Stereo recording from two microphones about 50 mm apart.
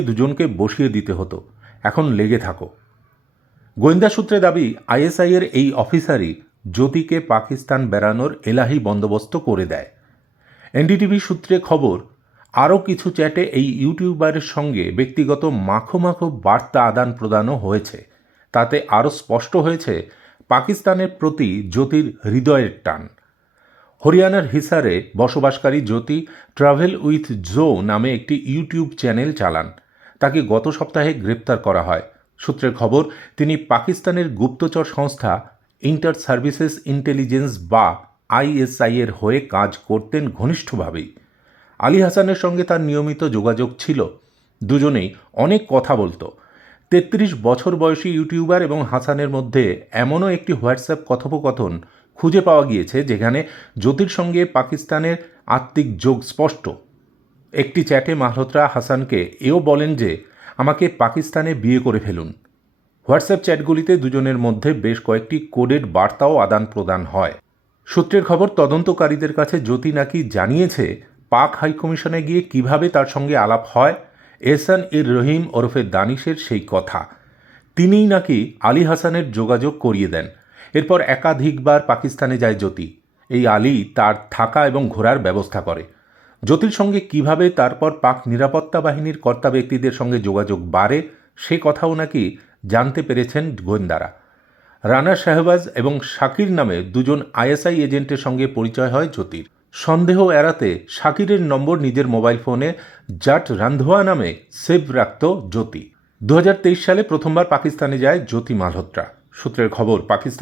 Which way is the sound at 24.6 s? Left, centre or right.
Right.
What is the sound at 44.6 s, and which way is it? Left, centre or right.
Speech, centre.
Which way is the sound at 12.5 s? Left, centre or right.
Right.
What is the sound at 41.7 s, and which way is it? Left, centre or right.
Speech, right.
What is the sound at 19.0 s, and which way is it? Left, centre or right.
Speech, right.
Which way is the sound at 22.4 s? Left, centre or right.
Right.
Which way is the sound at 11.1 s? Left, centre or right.
Centre.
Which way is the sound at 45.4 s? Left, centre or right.
Right.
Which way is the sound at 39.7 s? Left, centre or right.
Right.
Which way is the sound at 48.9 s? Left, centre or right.
Centre.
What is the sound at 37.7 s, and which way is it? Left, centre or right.
Speech, right.